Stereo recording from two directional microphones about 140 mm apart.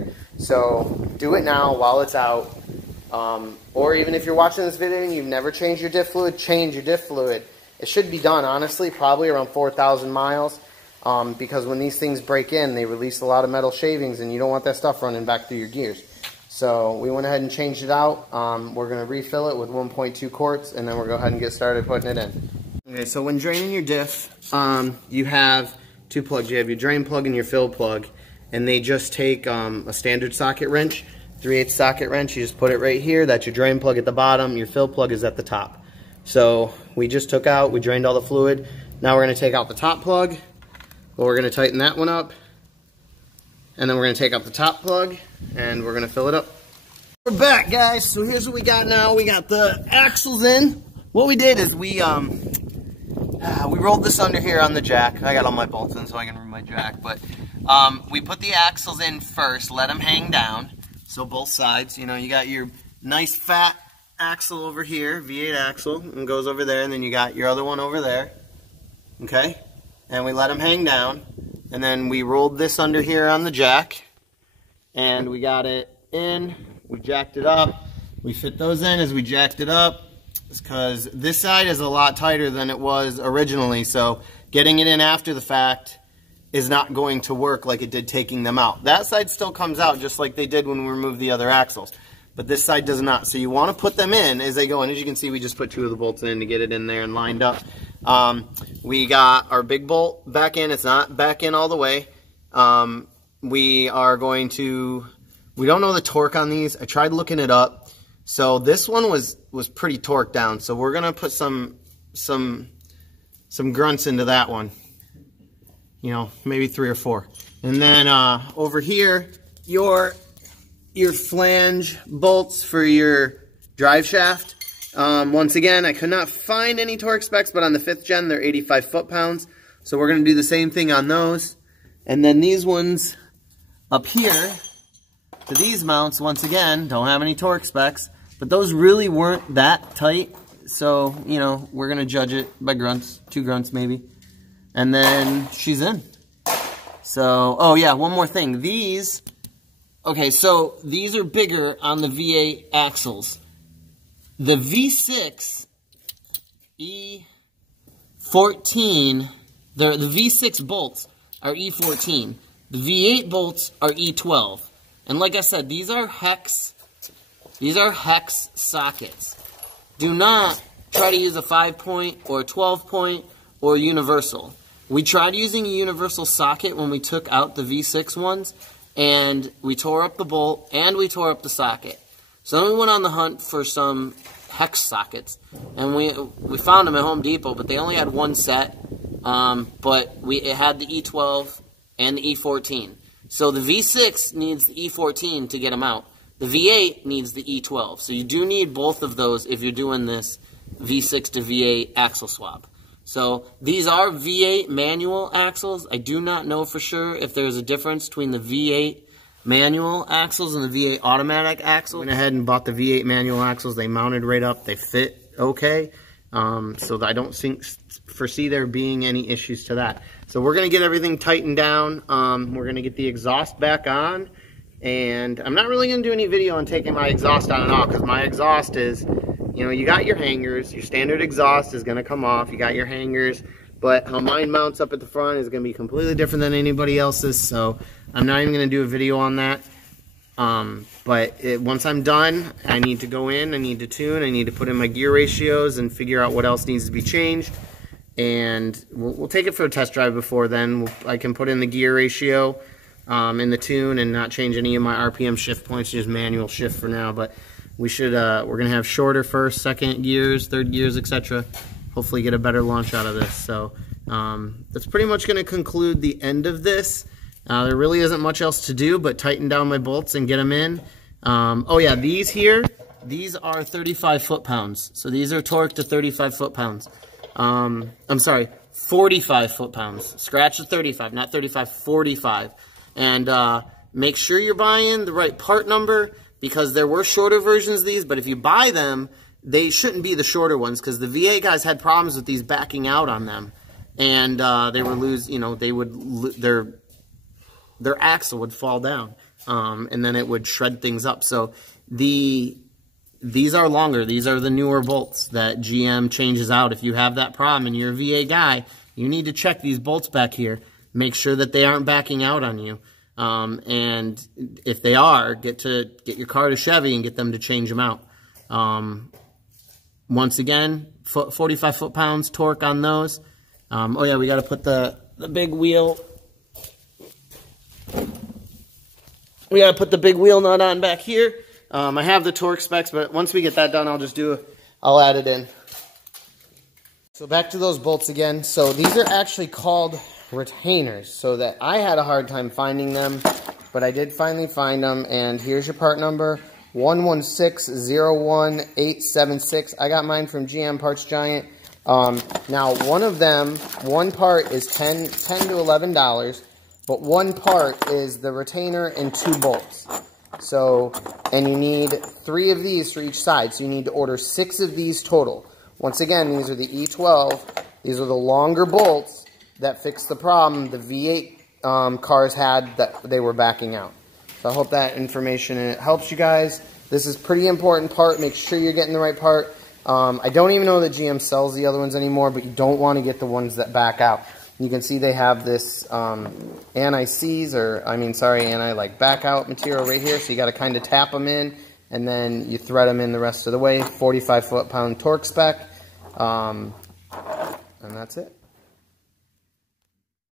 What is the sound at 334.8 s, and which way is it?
A man's voice, 35° right (ahead or behind).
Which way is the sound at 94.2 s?
20° left (ahead or behind).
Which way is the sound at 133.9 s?
15° right (ahead or behind).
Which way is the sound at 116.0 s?
Centre (ahead or behind).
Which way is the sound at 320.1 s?
30° right (ahead or behind).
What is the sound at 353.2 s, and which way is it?
Speech, 25° left (ahead or behind).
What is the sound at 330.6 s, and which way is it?
Speech, centre (ahead or behind).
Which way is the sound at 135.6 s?
20° right (ahead or behind).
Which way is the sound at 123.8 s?
5° left (ahead or behind).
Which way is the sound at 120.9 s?
45° left (ahead or behind).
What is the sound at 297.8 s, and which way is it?
Speech, 30° right (ahead or behind).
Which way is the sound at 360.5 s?
25° left (ahead or behind).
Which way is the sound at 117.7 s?
15° left (ahead or behind).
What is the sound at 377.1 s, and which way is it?
Speech, 25° left (ahead or behind).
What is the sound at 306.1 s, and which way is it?
Speech, 35° right (ahead or behind).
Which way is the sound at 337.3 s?
20° left (ahead or behind).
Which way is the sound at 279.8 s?
35° right (ahead or behind).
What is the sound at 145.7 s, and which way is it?
Speech, 25° right (ahead or behind).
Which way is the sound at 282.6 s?
35° right (ahead or behind).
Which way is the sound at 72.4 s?
30° left (ahead or behind).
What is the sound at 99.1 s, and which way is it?
Speech, centre (ahead or behind).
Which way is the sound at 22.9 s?
20° left (ahead or behind).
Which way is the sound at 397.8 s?
20° left (ahead or behind).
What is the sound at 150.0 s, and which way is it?
Speech, 40° right (ahead or behind).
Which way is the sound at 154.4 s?
40° right (ahead or behind).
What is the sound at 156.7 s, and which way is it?
Speech, 40° right (ahead or behind).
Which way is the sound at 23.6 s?
15° left (ahead or behind).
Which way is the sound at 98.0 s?
10° left (ahead or behind).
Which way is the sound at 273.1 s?
30° right (ahead or behind).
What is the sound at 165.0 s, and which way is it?
Speech, 40° right (ahead or behind).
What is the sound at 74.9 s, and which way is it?
Speech, 20° left (ahead or behind).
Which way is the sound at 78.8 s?
25° left (ahead or behind).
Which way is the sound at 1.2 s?
25° left (ahead or behind).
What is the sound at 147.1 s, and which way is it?
Speech, 20° right (ahead or behind).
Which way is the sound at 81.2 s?
Centre (ahead or behind).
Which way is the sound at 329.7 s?
10° left (ahead or behind).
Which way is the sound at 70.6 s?
20° right (ahead or behind).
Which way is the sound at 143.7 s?
25° right (ahead or behind).